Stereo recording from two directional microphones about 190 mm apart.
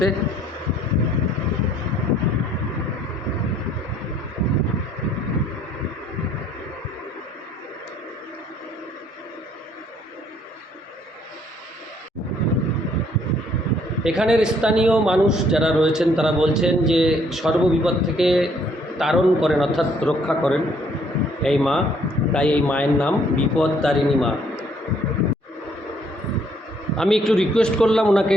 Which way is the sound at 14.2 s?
5° right (ahead or behind).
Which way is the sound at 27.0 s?
5° left (ahead or behind).